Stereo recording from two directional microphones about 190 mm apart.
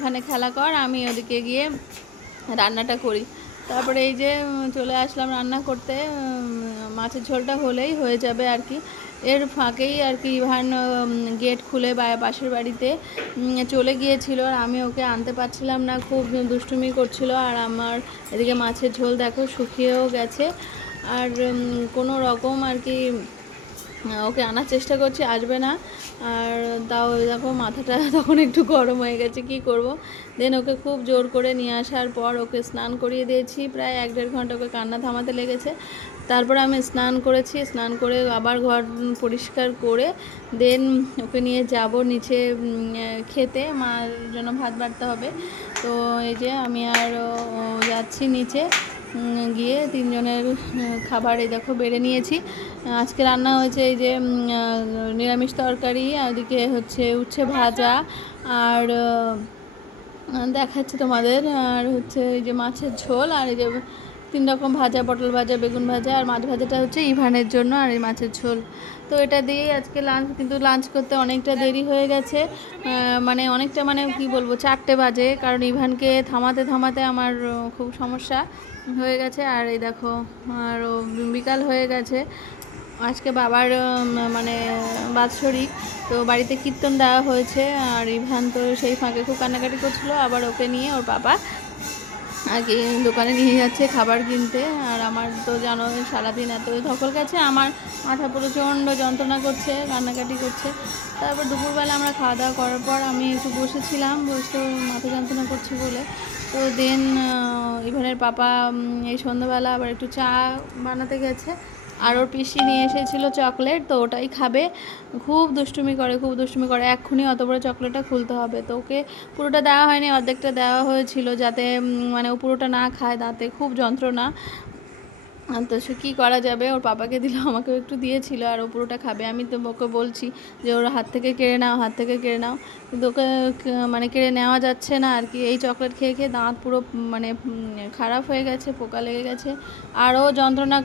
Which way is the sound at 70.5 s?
50° left (ahead or behind).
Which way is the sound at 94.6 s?
40° left (ahead or behind).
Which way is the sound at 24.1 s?
35° left (ahead or behind).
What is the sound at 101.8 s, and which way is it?
Speech, 40° left (ahead or behind).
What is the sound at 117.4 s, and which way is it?
A woman's voice, 35° left (ahead or behind).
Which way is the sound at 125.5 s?
40° left (ahead or behind).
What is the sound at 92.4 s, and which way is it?
Speech, 45° left (ahead or behind).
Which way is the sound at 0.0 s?
40° left (ahead or behind).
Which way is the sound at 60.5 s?
35° left (ahead or behind).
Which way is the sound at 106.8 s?
40° left (ahead or behind).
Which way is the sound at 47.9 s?
35° left (ahead or behind).